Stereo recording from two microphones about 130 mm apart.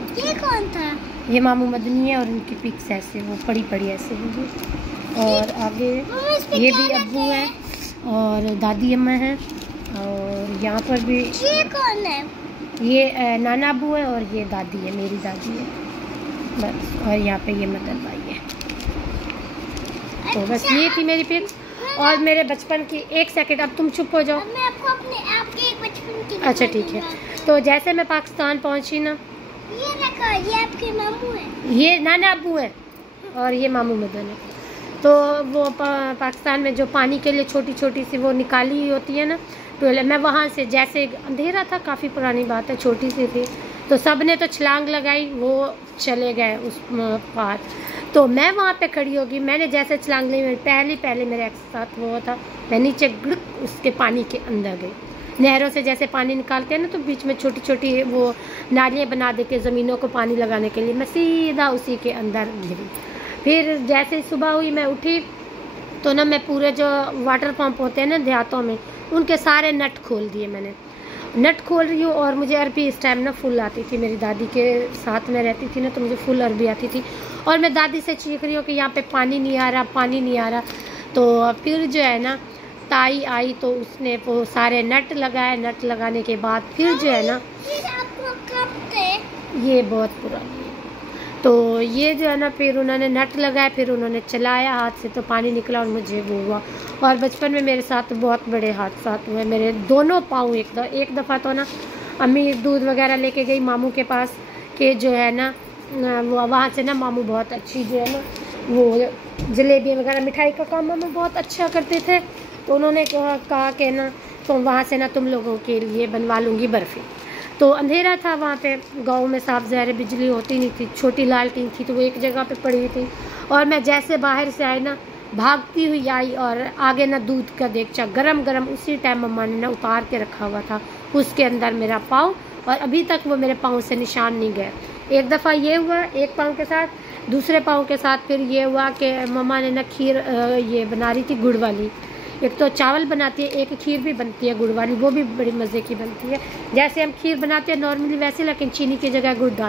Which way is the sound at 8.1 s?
25° right (ahead or behind).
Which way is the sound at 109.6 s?
25° left (ahead or behind).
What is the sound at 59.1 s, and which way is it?
A woman's voice, 5° right (ahead or behind).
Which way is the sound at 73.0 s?
Centre (ahead or behind).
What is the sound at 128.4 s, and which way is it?
A woman's voice, 5° right (ahead or behind).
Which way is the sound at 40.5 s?
5° right (ahead or behind).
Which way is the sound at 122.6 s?
Centre (ahead or behind).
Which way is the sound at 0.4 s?
15° right (ahead or behind).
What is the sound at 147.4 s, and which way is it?
Speech, 15° right (ahead or behind).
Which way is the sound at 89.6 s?
30° left (ahead or behind).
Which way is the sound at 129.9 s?
5° right (ahead or behind).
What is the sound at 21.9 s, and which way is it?
A woman's voice, 15° left (ahead or behind).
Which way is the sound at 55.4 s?
15° right (ahead or behind).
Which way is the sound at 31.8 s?
10° right (ahead or behind).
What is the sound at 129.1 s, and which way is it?
Speech, 20° right (ahead or behind).